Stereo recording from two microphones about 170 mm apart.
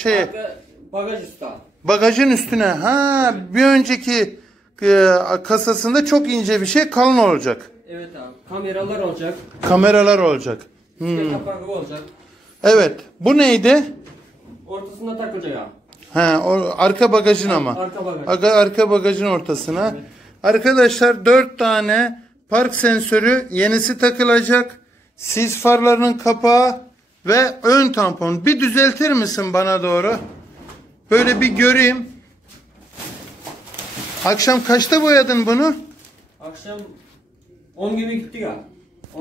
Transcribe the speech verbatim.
Şey, bagaj üstü. Bagajın üstüne. Ha, bir önceki e, kasasında çok ince bir şey, kalın olacak. Evet abi. Kameralar olacak. Kameralar olacak. Hmm. Kapağı olacak. Evet. Bu neydi? Ortasında takılacak abi. Ha, o, arka bagajın evet, ama. Arka bagaj. Arka, arka bagajın ortasına. Evet. Arkadaşlar dört tane park sensörü, yenisi takılacak. Sis farlarının kapağı ve ön tampon. Bir düzeltir misin bana doğru? Böyle bir göreyim. Akşam kaçta boyadın bunu? Akşam on gibi gitti ya.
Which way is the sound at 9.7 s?
10° right (ahead or behind).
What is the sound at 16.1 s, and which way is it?
A man's voice, 5° left (ahead or behind).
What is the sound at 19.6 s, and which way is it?
A man's voice, centre (ahead or behind).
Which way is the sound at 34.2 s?
20° left (ahead or behind).